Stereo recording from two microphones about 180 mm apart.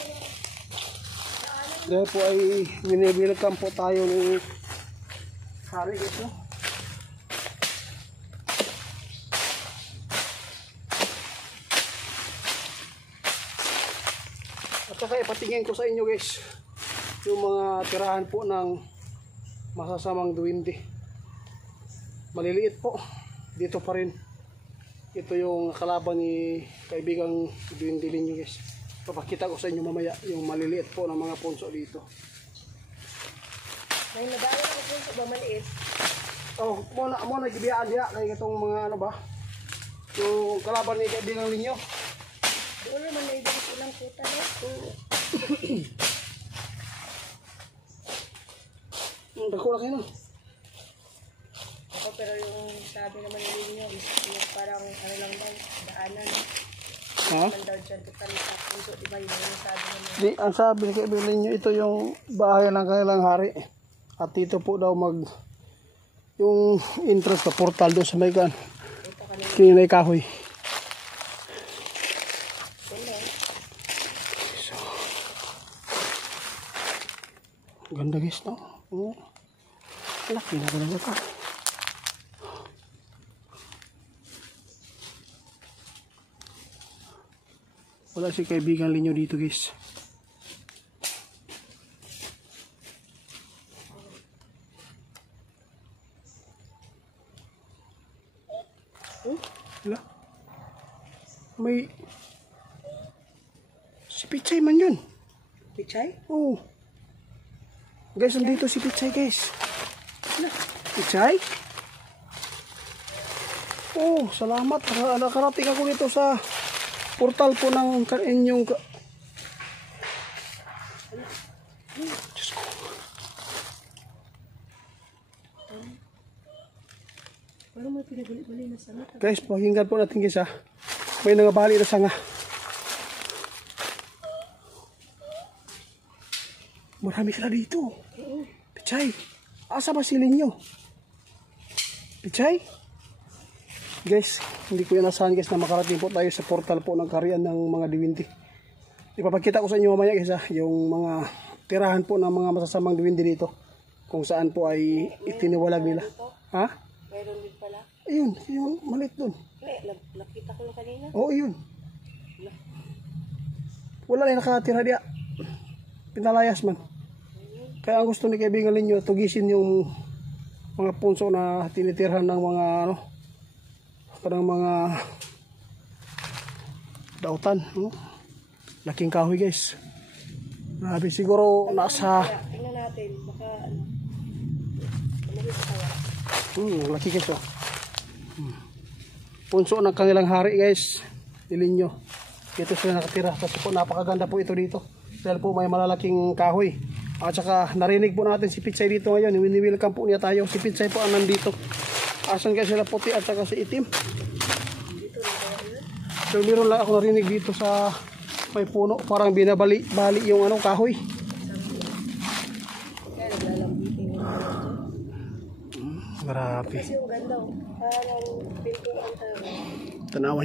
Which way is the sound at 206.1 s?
5° right (ahead or behind).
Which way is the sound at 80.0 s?
5° right (ahead or behind).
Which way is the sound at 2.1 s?
15° right (ahead or behind).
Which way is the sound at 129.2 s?
10° right (ahead or behind).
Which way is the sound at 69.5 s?
10° left (ahead or behind).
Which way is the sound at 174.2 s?
15° right (ahead or behind).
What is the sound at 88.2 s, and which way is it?
Speech, 10° right (ahead or behind).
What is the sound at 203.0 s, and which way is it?
Speech, 10° right (ahead or behind).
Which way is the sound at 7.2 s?
10° left (ahead or behind).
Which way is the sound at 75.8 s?
10° left (ahead or behind).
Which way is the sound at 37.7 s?
5° left (ahead or behind).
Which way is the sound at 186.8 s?
15° right (ahead or behind).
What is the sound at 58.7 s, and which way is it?
Speech, 15° right (ahead or behind).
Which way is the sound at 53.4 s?
40° right (ahead or behind).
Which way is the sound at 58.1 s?
5° right (ahead or behind).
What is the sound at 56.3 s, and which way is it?
Speech, 35° right (ahead or behind).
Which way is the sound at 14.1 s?
15° right (ahead or behind).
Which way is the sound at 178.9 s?
10° right (ahead or behind).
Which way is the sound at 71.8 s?
45° left (ahead or behind).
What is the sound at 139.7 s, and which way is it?
Speech, 15° right (ahead or behind).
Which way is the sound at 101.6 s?
10° right (ahead or behind).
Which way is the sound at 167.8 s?
15° right (ahead or behind).